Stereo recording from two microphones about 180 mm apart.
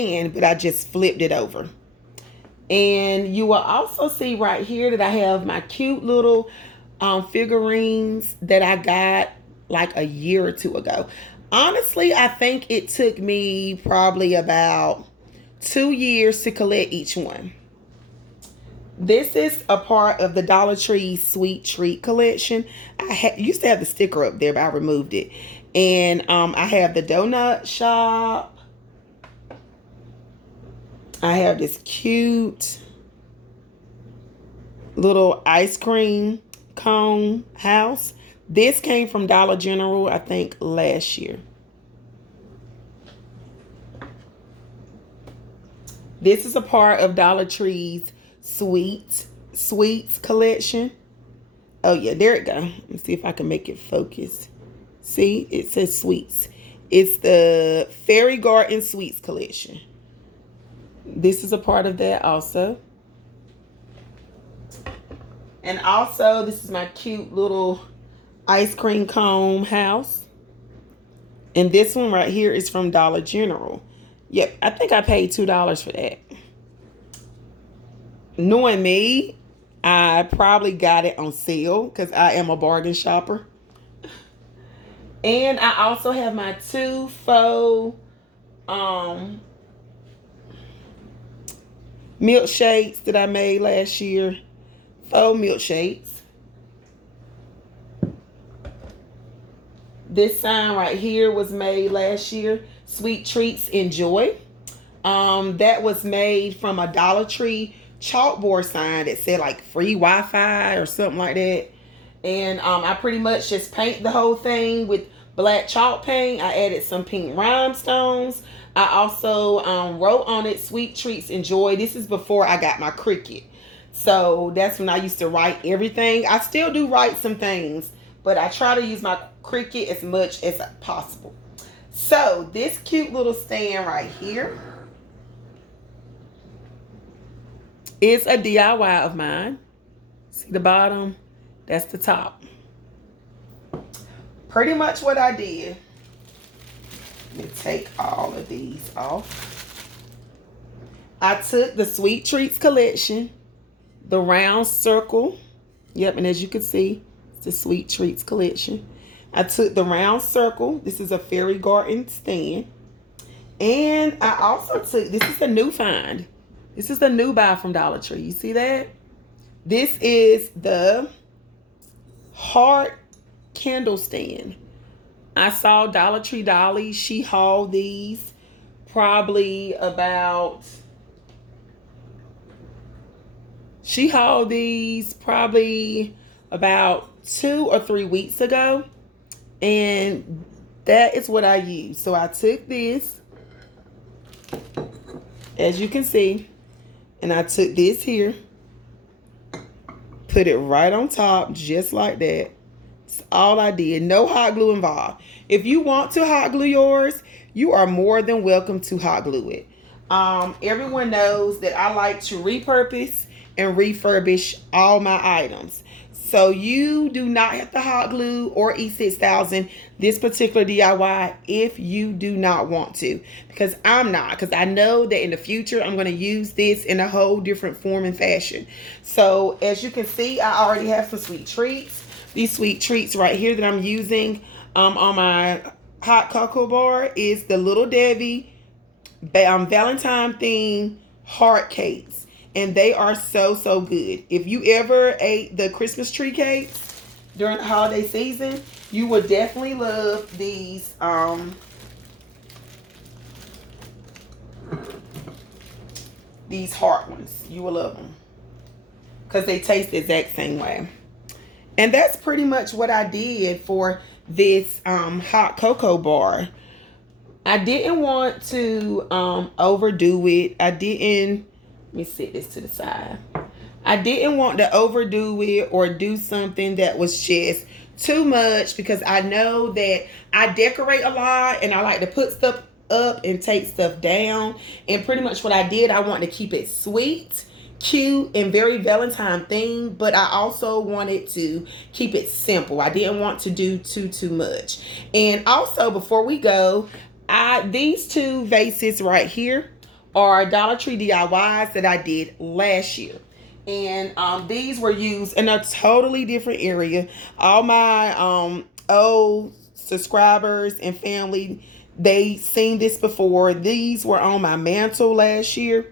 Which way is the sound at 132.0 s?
30° left (ahead or behind).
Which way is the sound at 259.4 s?
30° left (ahead or behind).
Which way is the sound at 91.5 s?
45° left (ahead or behind).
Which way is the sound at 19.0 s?
30° left (ahead or behind).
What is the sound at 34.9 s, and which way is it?
A woman's voice, 45° left (ahead or behind).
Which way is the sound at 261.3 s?
45° left (ahead or behind).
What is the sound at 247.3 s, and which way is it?
Speech, 30° left (ahead or behind).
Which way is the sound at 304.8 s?
35° left (ahead or behind).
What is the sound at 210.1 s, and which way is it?
Speech, 35° left (ahead or behind).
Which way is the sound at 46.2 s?
35° left (ahead or behind).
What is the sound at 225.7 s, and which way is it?
Speech, 50° left (ahead or behind).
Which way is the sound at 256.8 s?
20° left (ahead or behind).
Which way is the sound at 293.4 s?
30° left (ahead or behind).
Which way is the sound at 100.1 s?
30° left (ahead or behind).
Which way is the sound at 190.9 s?
55° left (ahead or behind).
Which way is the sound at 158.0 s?
55° left (ahead or behind).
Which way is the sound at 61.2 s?
50° left (ahead or behind).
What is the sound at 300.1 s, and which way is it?
Speech, 25° left (ahead or behind).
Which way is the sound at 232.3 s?
40° left (ahead or behind).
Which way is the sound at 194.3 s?
Centre (ahead or behind).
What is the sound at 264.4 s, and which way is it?
Speech, 45° left (ahead or behind).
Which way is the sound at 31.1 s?
35° left (ahead or behind).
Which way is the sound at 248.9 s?
25° left (ahead or behind).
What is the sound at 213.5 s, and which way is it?
Speech, 50° left (ahead or behind).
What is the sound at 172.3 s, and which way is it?
Speech, 45° left (ahead or behind).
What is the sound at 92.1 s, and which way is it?
Speech, 50° left (ahead or behind).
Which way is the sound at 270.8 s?
45° left (ahead or behind).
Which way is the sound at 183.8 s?
45° left (ahead or behind).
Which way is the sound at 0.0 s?
45° left (ahead or behind).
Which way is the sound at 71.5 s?
45° left (ahead or behind).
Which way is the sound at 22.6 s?
45° left (ahead or behind).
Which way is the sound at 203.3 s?
50° left (ahead or behind).